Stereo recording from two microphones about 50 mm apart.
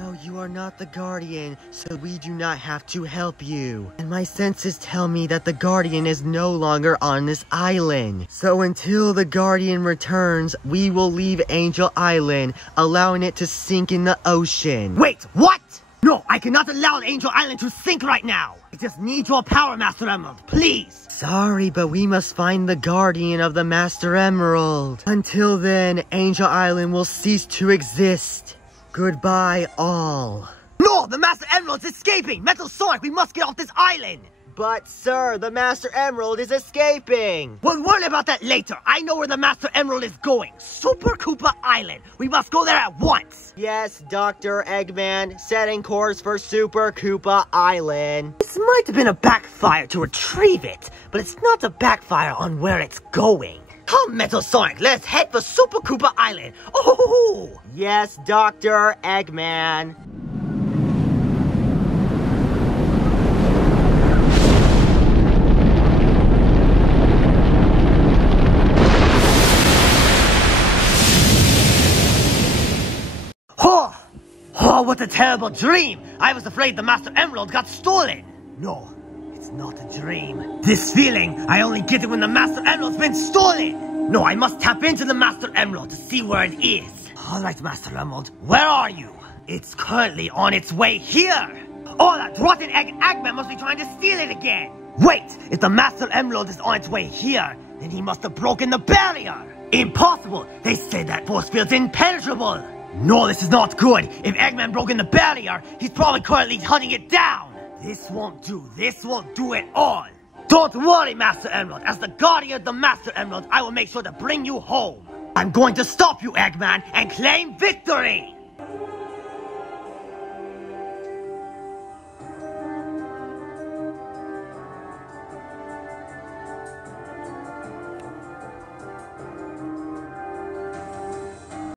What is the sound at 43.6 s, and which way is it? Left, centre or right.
Speech, centre.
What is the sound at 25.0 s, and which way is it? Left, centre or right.
Speech, right.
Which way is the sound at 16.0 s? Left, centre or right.
Right.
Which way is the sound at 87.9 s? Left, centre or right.
Right.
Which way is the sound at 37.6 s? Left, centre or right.
Right.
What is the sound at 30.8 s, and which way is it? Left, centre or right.
Speech, right.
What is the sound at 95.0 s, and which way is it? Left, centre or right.
Speech, right.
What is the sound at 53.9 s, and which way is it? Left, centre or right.
Speech, centre.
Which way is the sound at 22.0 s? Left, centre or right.
Right.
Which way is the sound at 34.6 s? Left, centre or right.
Right.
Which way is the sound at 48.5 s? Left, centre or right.
Right.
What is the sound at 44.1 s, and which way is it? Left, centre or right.
Speech, centre.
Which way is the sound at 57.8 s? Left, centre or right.
Right.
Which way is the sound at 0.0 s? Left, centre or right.
Centre.